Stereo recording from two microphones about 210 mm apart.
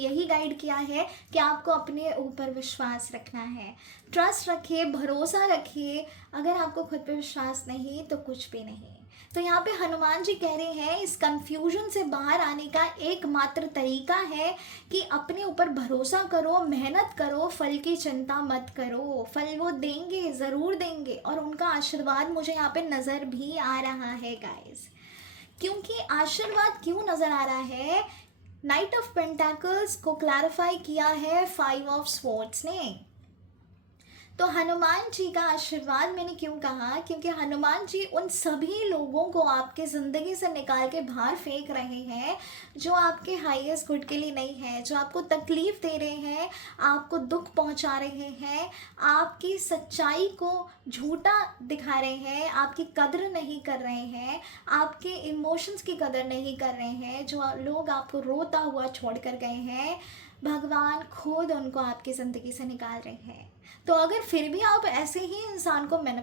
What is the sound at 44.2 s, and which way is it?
Speech, 55° right (ahead or behind).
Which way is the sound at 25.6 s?
55° right (ahead or behind).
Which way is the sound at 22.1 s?
50° right (ahead or behind).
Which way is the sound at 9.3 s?
55° right (ahead or behind).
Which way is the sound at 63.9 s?
55° right (ahead or behind).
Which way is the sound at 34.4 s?
55° right (ahead or behind).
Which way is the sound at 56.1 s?
55° right (ahead or behind).